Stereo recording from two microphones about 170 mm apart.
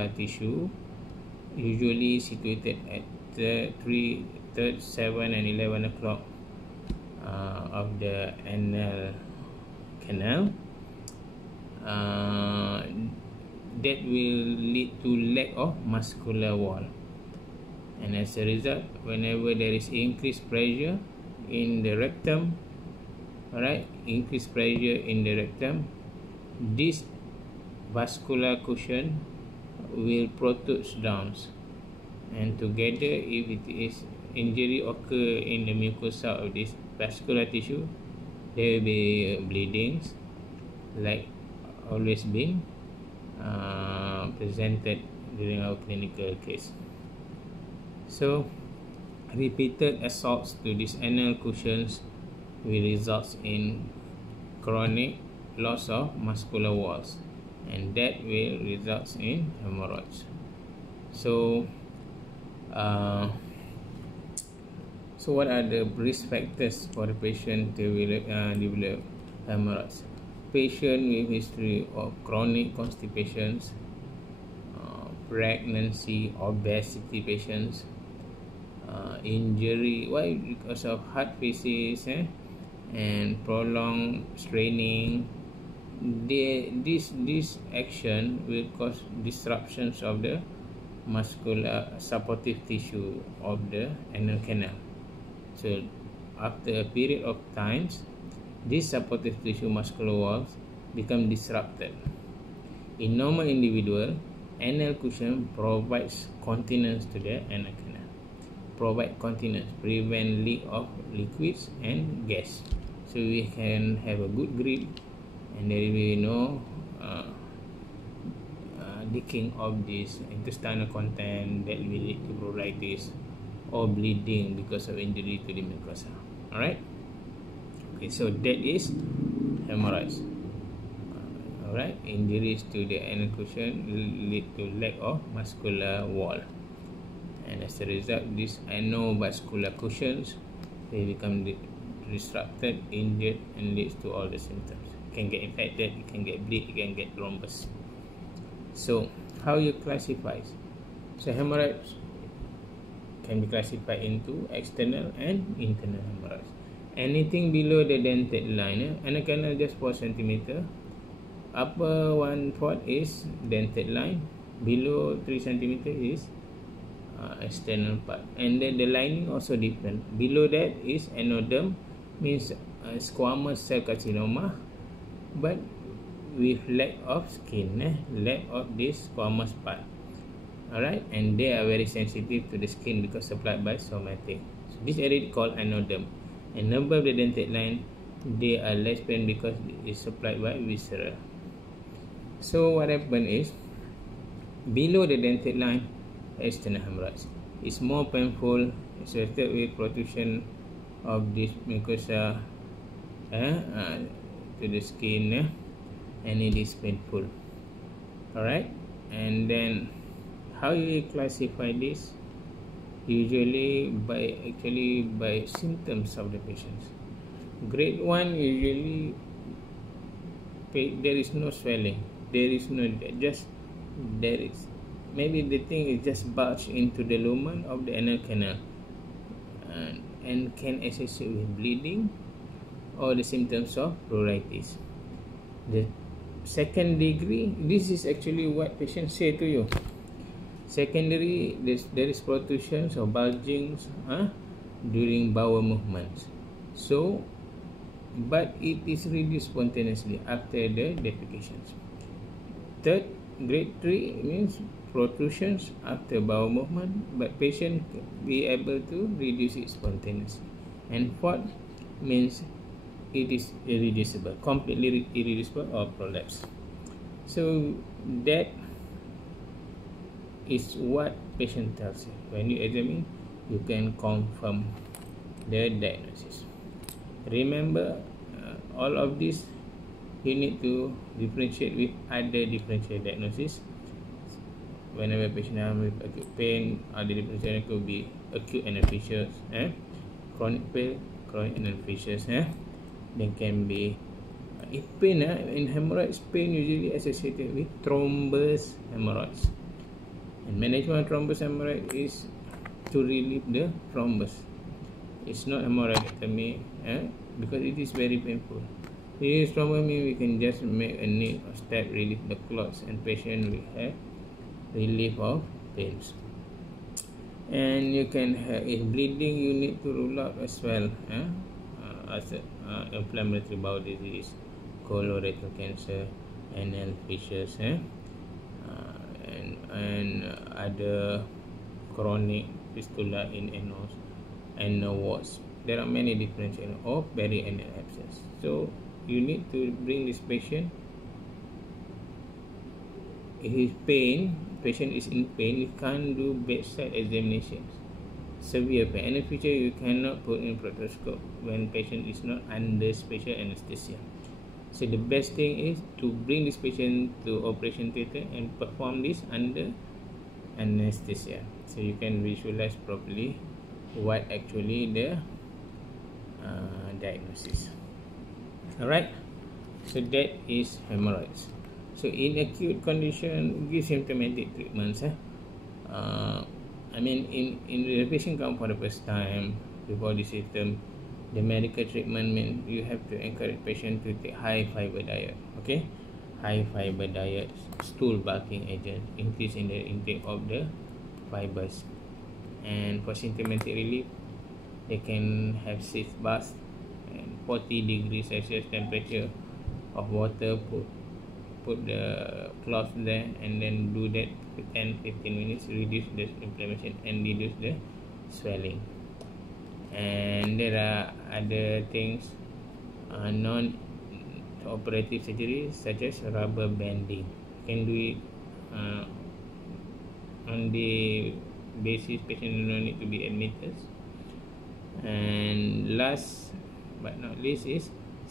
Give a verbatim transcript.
tissue, usually situated at three, third, seven and eleven o'clock uh, of the anal canal. Uh, that will lead to lack of muscular wall, and as a result, whenever there is increased pressure in the rectum, alright, increased pressure in the rectum, this vascular cushion will protrude down, and together, if it is injury occur in the mucosa of this vascular tissue, there will be bleedings, like always been uh, presented during our clinical case. So, repeated assaults to these anal cushions will result in chronic loss of muscular walls, and that will result in hemorrhoids. So, uh, so what are the risk factors for the patient to develop, uh, develop hemorrhoids? Patient with history of chronic constipations, uh, pregnancy, obesity patients, uh, injury, why? Because of heart disease, eh? and prolonged straining. They, this this action will cause disruptions of the muscular supportive tissue of the anal canal. So after a period of times, this supportive tissue muscular walls become disrupted. In normal individual, anal cushion provides continence to the anal canal, provide continence, prevent leak of liquids and gas. So we can have a good grip, and there will be no uh, uh, leaking of this intestinal content that will lead to pruritus or bleeding because of injury to the mucosa. Alright? Okay, so that is hemorrhoids. Uh, Alright, injuries to the anal cushion lead to lack of muscular wall, and as a result, these anovascular cushions they become disrupted, injured, and leads to all the symptoms. You can get infected, you can get bleed, you can get thrombus. So, how you classify? So, hemorrhoids can be classified into external and internal hemorrhoids. Anything below the dentate line, eh? Anal canal just four centimeter. Upper one fourth is dentate line. Below three centimeter is uh, external part. And then the lining also different. Below that is anoderm, means uh, squamous cell carcinoma, but with lack of skin, eh? lack of this squamous part. Alright, and they are very sensitive to the skin because supplied by somatic. So this area is called anoderm. And above the dentate line, they are less pain because it is supplied by viscera. So what happens is, below the dentate line, external hemorrhoids. It's more painful, associated with protrusion of this mucosa eh, uh, to the skin, eh, and it is painful. Alright, and then how you classify this? Usually by actually by symptoms of the patients. Grade one, usually there is no swelling, there is no, just there is maybe the thing is just bulged into the lumen of the anal canal, uh, and can associate with bleeding or the symptoms of pruritus. The second degree, this is actually what patients say to you. Secondary, there is protrusions or bulgings huh, during bowel movements. So, but it is reduced spontaneously after the defecations. Third, grade three means protrusions after bowel movement, but patient be able to reduce it spontaneously. And fourth means it is irreducible, completely irreducible or prolapse. So that is what patient tells you. When you examine, you can confirm the diagnosis. Remember, uh, all of this you need to differentiate with other differential diagnosis. Whenever patient has with acute pain, other differential could be acute and infectious, eh? chronic pain, chronic and infectious. Eh? Then can be uh, if pain eh? in hemorrhoids, pain usually associated with thrombus hemorrhoids. And management of thrombus hemorrhoid is to relieve the thrombus. It's not hemorrhoidectomy eh? because it is very painful. This thrombus means we can just make a nail or stab, relieve the clots, and patient will have relief of pains. And you can have, if bleeding, you need to rule out as well eh? uh, as a, uh, inflammatory bowel disease, colorectal cancer, anal fissures, eh? uh, and and uh, other chronic fistula in anus and uh, warts. There are many different channels of perianal abscess. So you need to bring this patient. If his pain, patient is in pain, you can't do bedside examinations. Severe pain. In the future, you cannot put in proctoscope when patient is not under special anesthesia. So the best thing is to bring this patient to operation theatre and perform this under anesthesia, so you can visualize properly what actually the uh, diagnosis. Alright, so that is hemorrhoids. So in acute condition, give symptomatic treatments. Eh? Uh, I mean, in in the patient come for the first time before the symptom, the medical treatment means you have to encourage patient to take high fiber diet. Okay, high fiber diet, stool bulking agent, increase in the intake of the fibers. And for symptomatic relief, they can have safe bath and forty degrees Celsius temperature of water. Put put the cloth there and then do that for ten to fifteen minutes, reduce the inflammation and reduce the swelling. And there are other things, uh, non-operative surgery such as rubber banding. You can do it uh, on the basis patient do not need to be admitted. And last but not least is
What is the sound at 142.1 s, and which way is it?
Speech, 10° right (ahead or behind).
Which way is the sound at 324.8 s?
15° right (ahead or behind).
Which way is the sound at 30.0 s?
10° right (ahead or behind).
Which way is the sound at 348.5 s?
10° right (ahead or behind).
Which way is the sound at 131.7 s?
10° right (ahead or behind).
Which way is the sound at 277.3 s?
15° right (ahead or behind).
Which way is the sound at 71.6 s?
10° right (ahead or behind).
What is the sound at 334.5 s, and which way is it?
Speech, 15° right (ahead or behind).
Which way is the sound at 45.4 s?
15° right (ahead or behind).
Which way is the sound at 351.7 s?
10° right (ahead or behind).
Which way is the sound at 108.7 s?
10° right (ahead or behind).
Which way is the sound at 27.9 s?
5° right (ahead or behind).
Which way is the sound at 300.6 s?
15° right (ahead or behind).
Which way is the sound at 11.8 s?
10° right (ahead or behind).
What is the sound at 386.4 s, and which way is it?
Speech, 5° right (ahead or behind).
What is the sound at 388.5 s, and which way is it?
Speech, 50° right (ahead or behind).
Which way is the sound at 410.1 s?
10° right (ahead or behind).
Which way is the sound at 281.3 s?
15° right (ahead or behind).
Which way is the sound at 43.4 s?
10° right (ahead or behind).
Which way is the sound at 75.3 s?
10° right (ahead or behind).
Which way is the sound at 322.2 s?
10° right (ahead or behind).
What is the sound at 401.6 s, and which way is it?
Speech, 10° right (ahead or behind).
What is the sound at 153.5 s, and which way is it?
A man's voice, 15° right (ahead or behind).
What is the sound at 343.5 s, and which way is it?
Speech, 15° right (ahead or behind).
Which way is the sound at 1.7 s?
10° right (ahead or behind).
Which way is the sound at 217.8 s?
15° right (ahead or behind).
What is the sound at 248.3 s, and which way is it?
Speech, 10° right (ahead or behind).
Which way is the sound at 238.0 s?
15° right (ahead or behind).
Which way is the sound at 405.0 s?
55° right (ahead or behind).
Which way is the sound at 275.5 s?
15° right (ahead or behind).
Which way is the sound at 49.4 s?
10° right (ahead or behind).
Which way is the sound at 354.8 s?
10° right (ahead or behind).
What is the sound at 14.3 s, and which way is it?
Speech, 10° right (ahead or behind).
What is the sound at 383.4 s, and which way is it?
Speech, 10° right (ahead or behind).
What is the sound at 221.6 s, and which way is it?
Speech, 15° right (ahead or behind).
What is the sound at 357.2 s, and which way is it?
Speech, 10° right (ahead or behind).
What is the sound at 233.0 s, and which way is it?
Speech, 10° right (ahead or behind).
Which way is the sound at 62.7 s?
10° right (ahead or behind).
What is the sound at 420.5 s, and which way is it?
Speech, 50° right (ahead or behind).